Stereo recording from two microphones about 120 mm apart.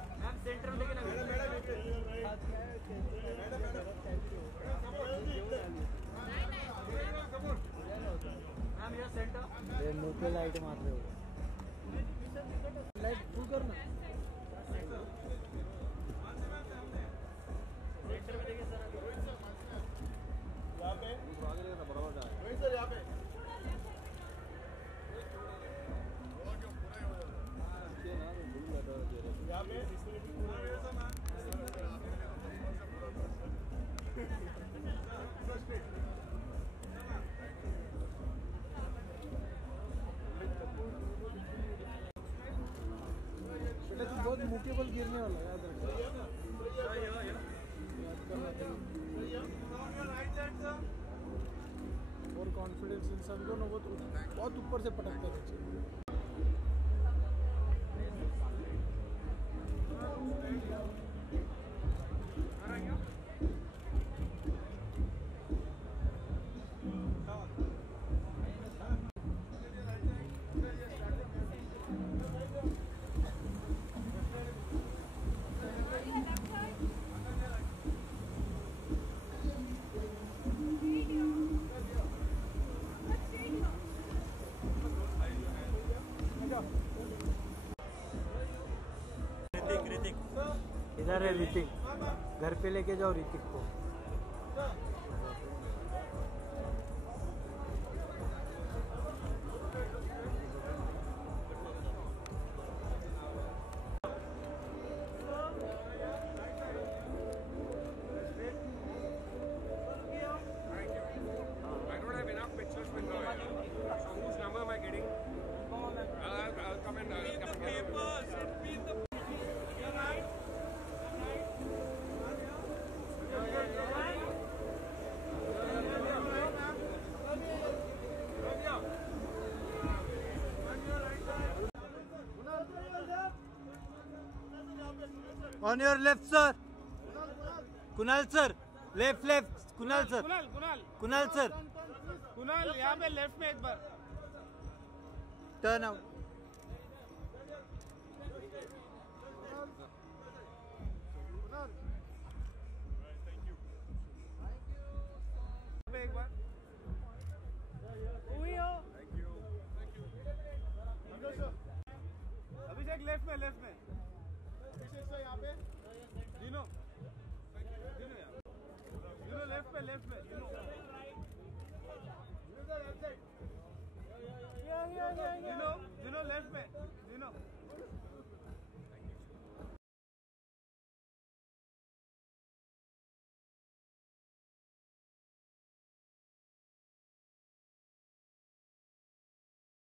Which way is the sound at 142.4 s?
40° right (ahead or behind).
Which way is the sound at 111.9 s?
5° left (ahead or behind).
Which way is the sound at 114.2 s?
5° left (ahead or behind).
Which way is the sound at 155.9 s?
35° right (ahead or behind).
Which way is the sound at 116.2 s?
Centre (ahead or behind).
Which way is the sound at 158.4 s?
40° left (ahead or behind).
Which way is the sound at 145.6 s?
Centre (ahead or behind).